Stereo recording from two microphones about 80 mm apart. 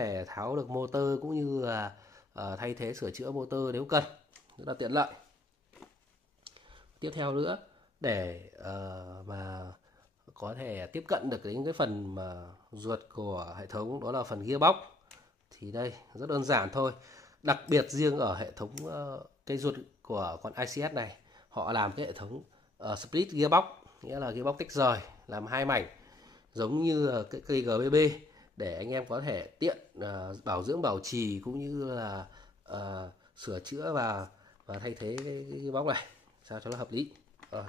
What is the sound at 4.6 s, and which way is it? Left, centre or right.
Speech, right.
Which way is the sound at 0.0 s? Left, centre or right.
Right.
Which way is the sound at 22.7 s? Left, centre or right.
Right.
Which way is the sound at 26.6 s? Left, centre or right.
Right.